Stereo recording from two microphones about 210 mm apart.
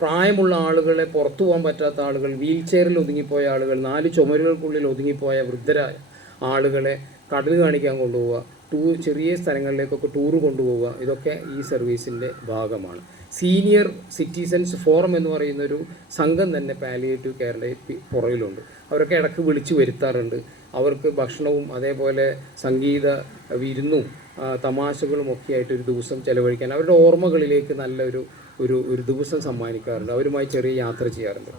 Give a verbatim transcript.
പ്രായമുള്ള ആളുകളെ പുറത്തു പോകാൻ പറ്റാത്ത ആളുകൾ, വീൽ ചെയറിൽ ഒതുങ്ങിപ്പോയ ആളുകൾ, നാല് ചുമരുകൾക്കുള്ളിൽ ഒതുങ്ങിപ്പോയ വൃദ്ധരായ ആളുകളെ കടൽ കാണിക്കാൻ കൊണ്ടുപോവുക, ടൂർ ചെറിയ സ്ഥലങ്ങളിലേക്കൊക്കെ ടൂറ് കൊണ്ടുപോവുക, ഇതൊക്കെ ഈ സർവീസിൻ്റെ ഭാഗമാണ്. സീനിയർ സിറ്റിസൺസ് ഫോറം എന്ന് പറയുന്നൊരു സംഘം തന്നെ പാലിയേറ്റീവ് കെയറിൻ്റെ പുറകിലുണ്ട്. അവരൊക്കെ ഇടയ്ക്ക് വിളിച്ചു വരുത്താറുണ്ട്. അവർക്ക് ഭക്ഷണവും അതേപോലെ സംഗീത വിരുന്നും തമാശകളും ഒക്കെ ആയിട്ട് ഒരു ദിവസം ചിലവഴിക്കാൻ അവരുടെ ഓർമ്മകളിലേക്ക് നല്ലൊരു ഒരു ഒരു ദിവസം സമ്മാനിക്കാറുണ്ട്. അവരുമായി ചെറിയ യാത്ര ചെയ്യാറുണ്ട്.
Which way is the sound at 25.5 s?
55° right (ahead or behind).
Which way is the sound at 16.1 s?
55° right (ahead or behind).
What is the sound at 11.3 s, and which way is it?
A man's voice, 55° right (ahead or behind).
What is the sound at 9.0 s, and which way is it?
A man's voice, 55° right (ahead or behind).